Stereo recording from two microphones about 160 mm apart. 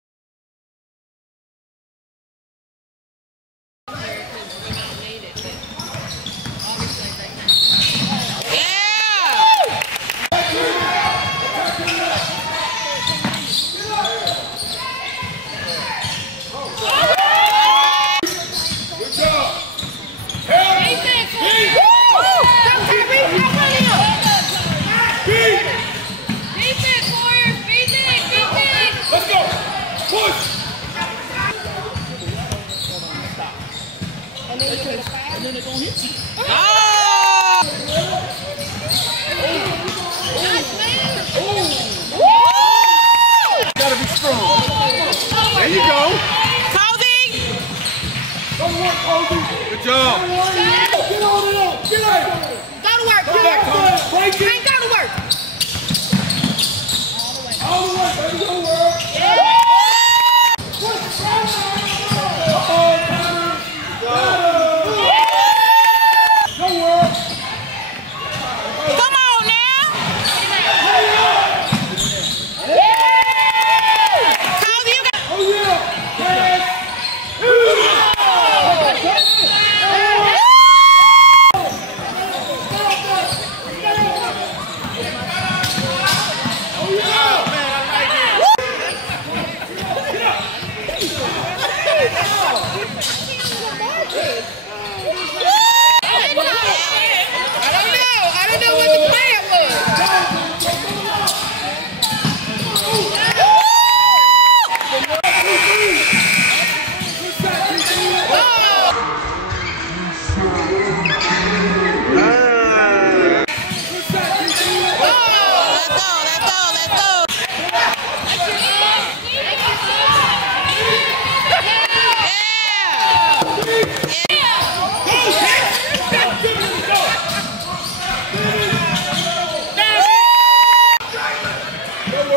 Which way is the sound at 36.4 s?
45° right (ahead or behind).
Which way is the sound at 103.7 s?
35° right (ahead or behind).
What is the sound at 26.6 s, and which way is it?
Basketball bounce, 60° right (ahead or behind).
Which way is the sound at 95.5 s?
40° right (ahead or behind).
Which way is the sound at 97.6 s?
60° right (ahead or behind).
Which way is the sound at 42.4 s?
40° right (ahead or behind).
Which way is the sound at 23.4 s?
35° right (ahead or behind).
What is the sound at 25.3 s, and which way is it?
Basketball bounce, 60° right (ahead or behind).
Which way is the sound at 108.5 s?
70° right (ahead or behind).